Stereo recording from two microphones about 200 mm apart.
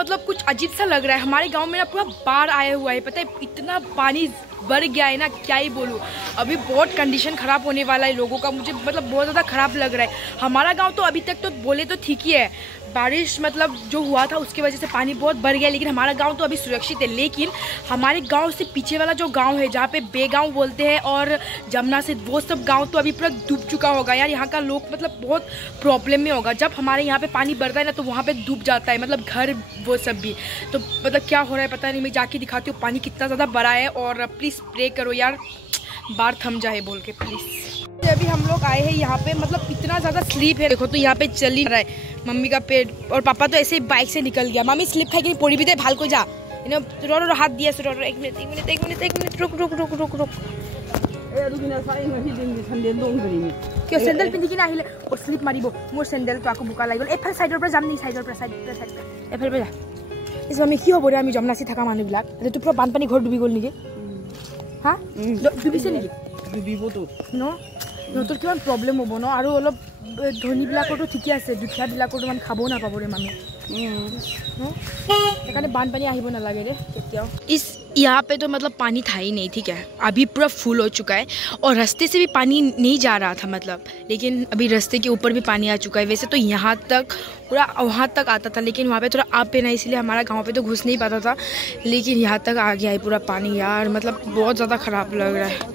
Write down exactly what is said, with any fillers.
मतलब कुछ अजीब सा लग रहा है। हमारे गांव में ना पूरा बाढ़ आया हुआ है, पता है इतना पानी भर गया है ना, क्या ही बोलूँ। अभी बहुत कंडीशन ख़राब होने वाला है लोगों का, मुझे मतलब बहुत ज़्यादा ख़राब लग रहा है। हमारा गांव तो अभी तक तो बोले तो ठीक ही है, बारिश मतलब जो हुआ था उसकी वजह से पानी बहुत भर गया, लेकिन हमारा गांव तो अभी सुरक्षित है। लेकिन हमारे गांव से पीछे वाला जो गांव है जहाँ पे बेगांव बोलते हैं और जमुना से, वो सब गांव तो अभी पूरा डूब चुका होगा यार। यहाँ का लोग मतलब बहुत प्रॉब्लम में होगा। जब हमारे यहाँ पे पानी भरता है ना तो वहाँ पे डूब जाता है, मतलब घर वो सब भी। तो मतलब क्या हो रहा है पता नहीं, मैं जाके दिखाती हूँ पानी कितना ज़्यादा भरा है। और प्लीज़ प्रे करो यार बाढ़ थम जाए बोल के प्लीज़। अभी हम लोग आए हैं यहाँ पे, मतलब इतना ज़्यादा स्लीप है, देखो तो यहाँ पे चल ही रहा है मम्मी का पेट, और पापा तो ऐसे बाइक से निकल गया। मम्मी स्लिप खाई कि पोड़ी भी दे भाल को जा, रो रो हाथ दिया सो, रो रो एक मिनट एक मिनट एक मिनट एक मिनट रुक रुक रुक रुक रुक क्यों सैंडल पिंधि कि नाहिले और स्लिप मारिबो मोर सैंडल तो आको बुका लागल। एफाल साइडर पर जाम नहीं, साइडर पर साइड पर साइड पर एफाल पर जा। इस मम्मी की हबरे आमी जमुनासी थाका मानुबिलाक तो पूरा बानपानी घर डुबी गल निके। हाँ डुबिसे निके डुबिबो तो न সিহঁতৰ কিমান প্ৰব্লেম হ'ব ন। আৰু অলপ ধনীবিলাকৰতো ঠিকে আছে, দুখীয়াবিলাকৰতো মানে খাবও নাপাব ৰে মানুহ, সেইকাৰণে বানপানী আহিব নালাগে ৰে কেতিয়াও। इस यहाँ पे तो मतलब पानी था ही नहीं, ठीक है अभी पूरा फुल हो चुका है। और रास्ते से भी पानी नहीं जा रहा था मतलब, लेकिन अभी रास्ते के ऊपर भी पानी आ चुका है। वैसे तो यहाँ तक पूरा वहाँ तक आता था, लेकिन वहाँ पे थोड़ा आप पे ना, इसलिए हमारा गांव पे तो घुस नहीं पाता था। लेकिन यहाँ तक आ गया है पूरा पानी यार, मतलब बहुत ज़्यादा ख़राब लग रहा है।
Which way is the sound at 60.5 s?
15° left (ahead or behind).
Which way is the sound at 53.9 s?
Centre (ahead or behind).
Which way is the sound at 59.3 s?
Centre (ahead or behind).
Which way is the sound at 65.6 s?
5° left (ahead or behind).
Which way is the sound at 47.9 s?
Centre (ahead or behind).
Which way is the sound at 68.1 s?
20° left (ahead or behind).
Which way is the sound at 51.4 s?
10° right (ahead or behind).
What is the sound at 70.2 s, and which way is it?
A woman's voice, 10° left (ahead or behind).